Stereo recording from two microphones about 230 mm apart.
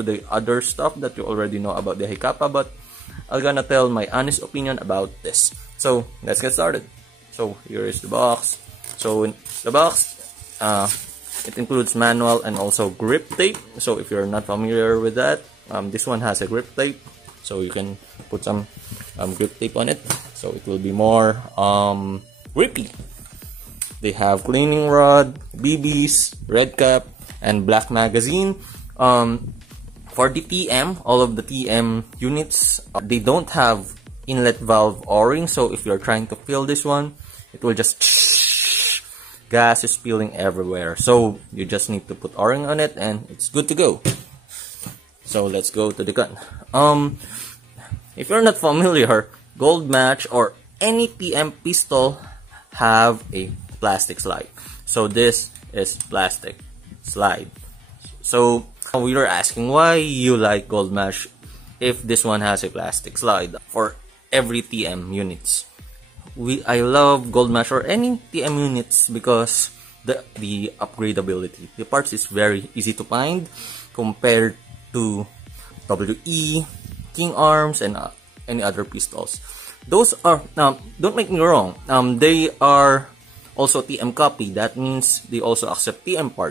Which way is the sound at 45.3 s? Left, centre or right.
Right.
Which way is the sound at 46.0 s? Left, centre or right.
Centre.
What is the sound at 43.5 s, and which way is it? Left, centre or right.
Speech, right.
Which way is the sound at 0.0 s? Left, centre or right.
Centre.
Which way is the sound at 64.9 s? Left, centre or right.
Centre.